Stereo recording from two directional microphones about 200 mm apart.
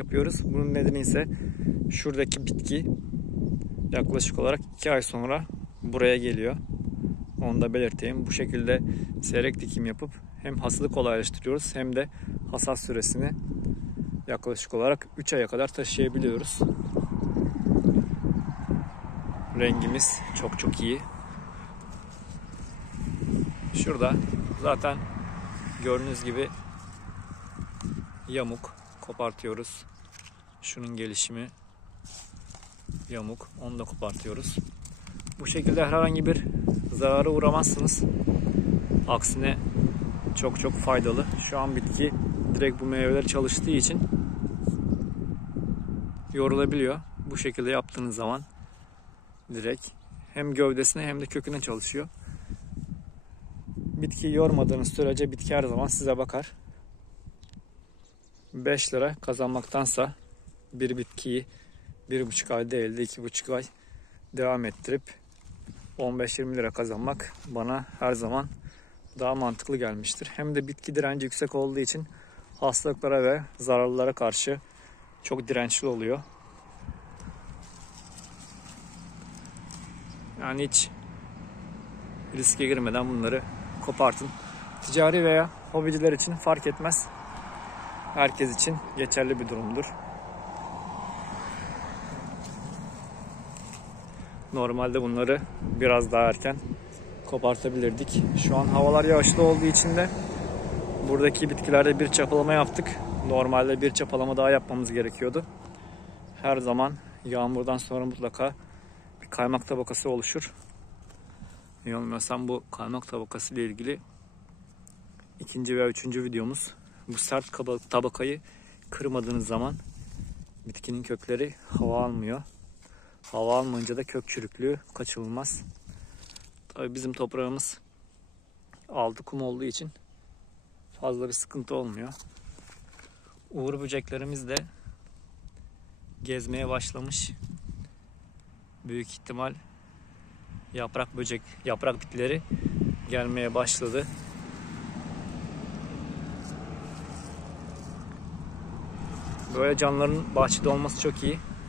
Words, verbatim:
yapıyoruz. Bunun nedeni ise şuradaki bitki yaklaşık olarak iki ay sonra buraya geliyor. Onu da belirteyim. Bu şekilde seyrek dikim yapıp hem hasadı kolaylaştırıyoruz hem de hasat süresini yaklaşık olarak üç aya kadar taşıyabiliyoruz. Rengimiz çok çok iyi. Şurada zaten gördüğünüz gibi yamuk kopartıyoruz. Şunun gelişimi yamuk. Onu da kopartıyoruz. Bu şekilde herhangi bir zarara uğramazsınız. Aksine çok çok faydalı. Şu an bitki direkt bu meyveleri çalıştığı için yorulabiliyor. Bu şekilde yaptığınız zaman direkt hem gövdesine hem de köküne çalışıyor. Bitkiyi yormadığınız sürece bitki her zaman size bakar. beş lira kazanmaktansa bir bitkiyi bir buçuk ay değil de iki buçuk ay devam ettirip on beş yirmi lira kazanmak bana her zaman daha mantıklı gelmiştir. Hem de bitki direnci yüksek olduğu için hastalıklara ve zararlılara karşı çok dirençli oluyor. Yani hiç riske girmeden bunları kopartın. Ticari veya hobiciler için fark etmez. Herkes için geçerli bir durumdur. Normalde bunları biraz daha erken kopartabilirdik. Şu an havalar yağışlı olduğu için de buradaki bitkilerde bir çapalama yaptık. Normalde bir çapalama daha yapmamız gerekiyordu. Her zaman yağmurdan sonra mutlaka bir kaymak tabakası oluşur. Yanılmıyorsam bu kaymak tabakası ile ilgili ikinci veya üçüncü videomuz. Bu sert tabakayı kırmadığınız zaman bitkinin kökleri hava almıyor. Hava almayınca da kök çürüklüğü kaçınılmaz. Tabii bizim toprağımız altı kum olduğu için fazla bir sıkıntı olmuyor. Uğur böceklerimiz de gezmeye başlamış. Büyük ihtimal yaprak böcek, yaprak bitleri gelmeye başladı. Böyle canlıların bahçede olması çok iyi.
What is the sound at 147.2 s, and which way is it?
Vehicle, 15° right (ahead or behind).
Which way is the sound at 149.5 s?
10° right (ahead or behind).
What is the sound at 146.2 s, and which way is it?
Vehicle, 20° left (ahead or behind).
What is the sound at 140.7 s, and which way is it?
Speech, centre (ahead or behind).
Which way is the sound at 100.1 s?
55° left (ahead or behind).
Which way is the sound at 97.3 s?
20° right (ahead or behind).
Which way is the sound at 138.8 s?
Centre (ahead or behind).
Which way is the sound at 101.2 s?
10° right (ahead or behind).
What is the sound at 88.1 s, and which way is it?
Speech, 15° right (ahead or behind).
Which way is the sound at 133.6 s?
5° right (ahead or behind).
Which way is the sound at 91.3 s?
50° right (ahead or behind).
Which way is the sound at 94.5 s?
10° right (ahead or behind).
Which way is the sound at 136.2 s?
5° right (ahead or behind).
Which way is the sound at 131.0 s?
25° right (ahead or behind).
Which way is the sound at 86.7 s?
15° right (ahead or behind).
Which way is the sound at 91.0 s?
30° right (ahead or behind).